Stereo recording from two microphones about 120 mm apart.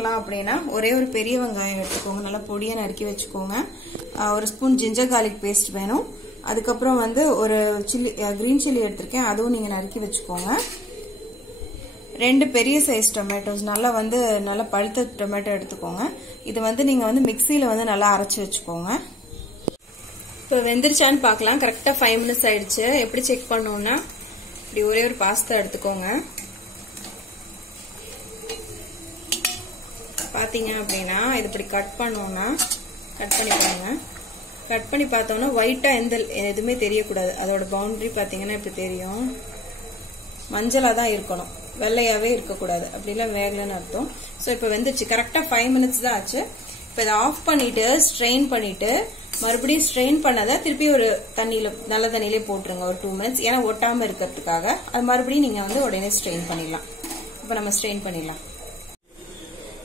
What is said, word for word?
அப்படின்னா ஒரே ஒரு பெரிய வெங்காயம் எடுத்துக்கோங்க, நல்லா பொடியா நறுக்கி வச்சுக்கோங்க. ஒரு ஸ்பூன் ஜிஞ்சர் கார்லிக் பேஸ்ட் வேணும். அதுக்கப்புறம் வந்து ஒரு சில்லி கிரீன் சில்லி எடுத்திருக்கேன், அதுவும் நீங்க நறுக்கி வச்சுக்கோங்க. ரெண்டு பெரிய சைஸ் டொமேட்டோஸ் நல்லா வந்து நல்லா பழுத்த டொமேட்டோ எடுத்துக்கோங்க. இது வந்து நீங்க வந்து மிக்சியில வந்து நல்லா அரைச்சு வச்சுக்கோங்க. இப்போ வெந்துருச்சான்னு பார்க்கலாம். கரெக்டா ஃபைவ் மினிட்ஸ் ஆயிடுச்சு. எப்படி செக் பண்ணோம்னா இப்படி ஒரே ஒரு பாஸ்தா எடுத்துக்கோங்க. பாத்தீங்க அப்படின்னா இது இப்படி கட் பண்ணோம்னா கட் பண்ணி பாருங்க. கட் பண்ணி பார்த்தோம்னா ஒயிட்டா எந்த எதுவுமே தெரியக்கூடாது. அதோட பவுண்டரி பாத்தீங்கன்னா இப்படி தெரியும். மஞ்சளா தான் இருக்கணும், வெள்ளையாவே இருக்கக்கூடாது. அப்படிலாம் வேகலன்னு அர்த்தம். ஸோ இப்போ வந்துருச்சு. கரெக்டா ஃபைவ் மினிட்ஸ் தான் ஆச்சு. இப்போ இதை ஆஃப் பண்ணிட்டு ஸ்ட்ரெயின் பண்ணிட்டு மறுபடியும் ஸ்ட்ரெயின் பண்ணதை திருப்பி ஒரு தண்ணியில நல்ல தண்ணியிலே போட்டுருங்க ஒரு டூ மினிட்ஸ். ஏன்னா ஒட்டாம இருக்கிறதுக்காக. அது மறுபடியும் நீங்க வந்து உடனே ஸ்ட்ரெயின் பண்ணிடலாம். இப்போ நம்ம ஸ்ட்ரெயின் பண்ணிடலாம்.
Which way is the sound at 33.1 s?
60° left (ahead or behind).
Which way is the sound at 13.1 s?
30° left (ahead or behind).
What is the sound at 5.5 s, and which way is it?
Speech, 30° left (ahead or behind).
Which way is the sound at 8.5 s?
45° left (ahead or behind).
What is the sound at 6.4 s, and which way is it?
A woman's voice, 50° left (ahead or behind).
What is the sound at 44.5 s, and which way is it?
A woman's voice, 70° left (ahead or behind).